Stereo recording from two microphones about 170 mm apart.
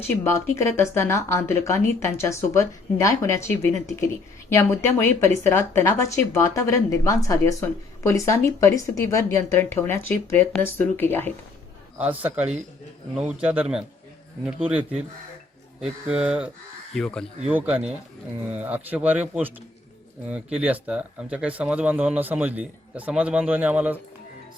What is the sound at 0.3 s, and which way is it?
Speech, 15° left (ahead or behind).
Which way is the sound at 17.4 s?
10° right (ahead or behind).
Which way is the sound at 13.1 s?
5° right (ahead or behind).